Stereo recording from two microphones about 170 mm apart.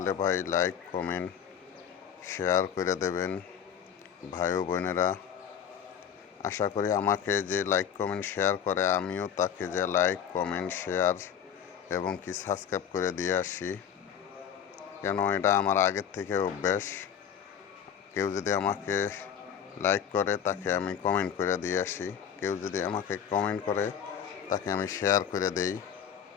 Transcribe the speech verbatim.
ভাই like comment share করে দেবেন ভাই ও বোনেরা। আশা করি আমাকে যে লাইক কমেন্ট শেয়ার করে আমিও তাকে যে লাইক কমেন্ট শেয়ার এবং কি সাবস্ক্রাইব করে দিয়ে আসি, কেন এটা আমার আগের থেকে অভ্যাস। কেউ যদি আমাকে লাইক করে তাকে আমি কমেন্ট করে দিয়ে আসি, কেউ যদি আমাকে কমেন্ট করে তাকে আমি শেয়ার করে দেই।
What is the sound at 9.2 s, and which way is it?
Speech, 45° left (ahead or behind).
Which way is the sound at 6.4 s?
15° left (ahead or behind).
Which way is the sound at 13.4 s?
45° left (ahead or behind).